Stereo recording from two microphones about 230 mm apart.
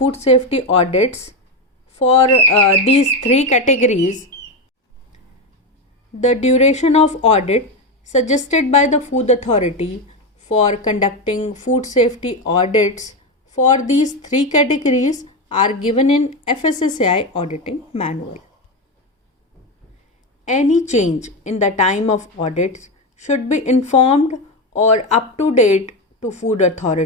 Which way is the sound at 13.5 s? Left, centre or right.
Left.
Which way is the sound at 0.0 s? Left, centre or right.
Left.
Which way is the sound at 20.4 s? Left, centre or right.
Left.